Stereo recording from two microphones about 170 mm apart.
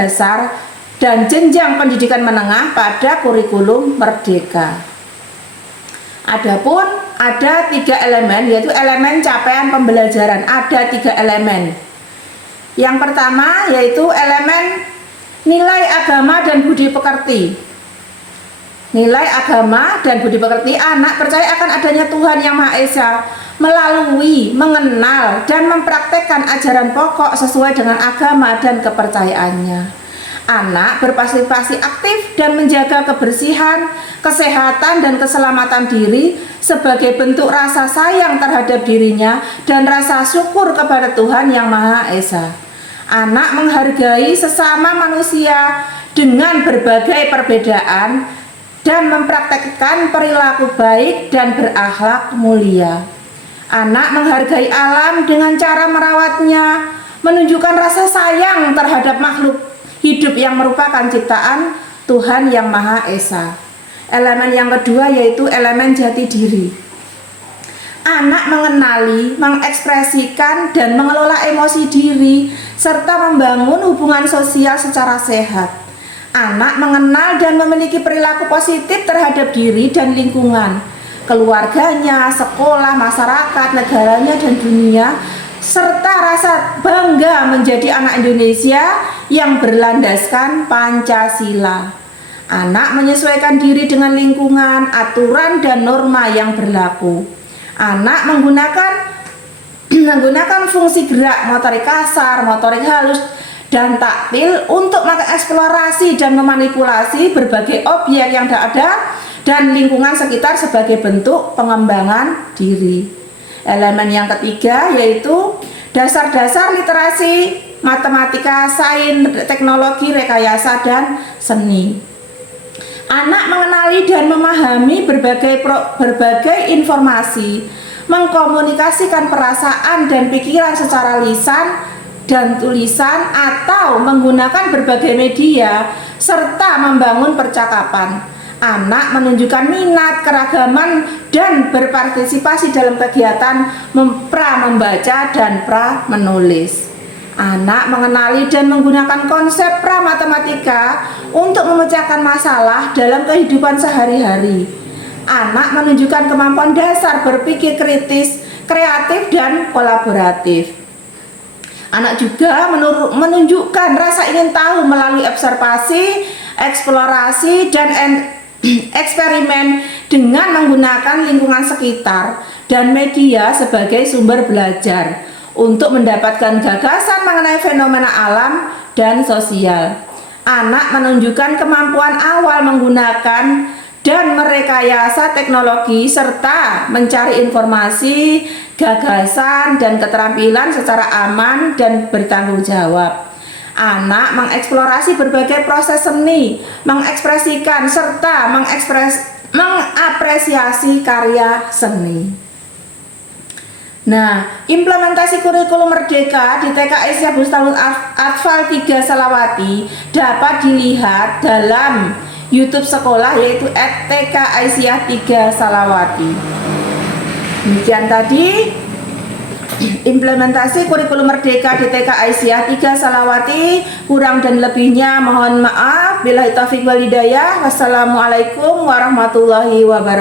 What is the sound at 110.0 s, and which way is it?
A woman's voice, 25° left (ahead or behind).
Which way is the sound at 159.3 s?
25° left (ahead or behind).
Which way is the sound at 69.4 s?
20° left (ahead or behind).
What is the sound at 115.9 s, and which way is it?
A woman's voice, 25° left (ahead or behind).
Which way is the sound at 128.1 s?
25° left (ahead or behind).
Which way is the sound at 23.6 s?
25° left (ahead or behind).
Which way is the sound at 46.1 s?
25° left (ahead or behind).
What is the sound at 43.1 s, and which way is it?
A woman's voice, 25° left (ahead or behind).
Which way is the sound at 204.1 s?
20° left (ahead or behind).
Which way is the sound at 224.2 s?
20° left (ahead or behind).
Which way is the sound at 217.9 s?
20° left (ahead or behind).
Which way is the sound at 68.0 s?
20° left (ahead or behind).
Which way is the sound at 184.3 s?
25° left (ahead or behind).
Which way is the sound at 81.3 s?
25° left (ahead or behind).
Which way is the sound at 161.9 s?
25° left (ahead or behind).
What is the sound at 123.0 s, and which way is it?
A woman's voice, 25° left (ahead or behind).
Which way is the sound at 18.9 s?
25° left (ahead or behind).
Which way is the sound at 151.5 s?
25° left (ahead or behind).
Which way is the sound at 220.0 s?
25° left (ahead or behind).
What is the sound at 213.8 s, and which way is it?
A woman's voice, 25° left (ahead or behind).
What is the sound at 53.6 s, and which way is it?
A woman's voice, 25° left (ahead or behind).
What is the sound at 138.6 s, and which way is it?
A woman's voice, 25° left (ahead or behind).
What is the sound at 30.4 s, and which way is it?
A woman's voice, 25° left (ahead or behind).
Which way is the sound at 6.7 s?
20° left (ahead or behind).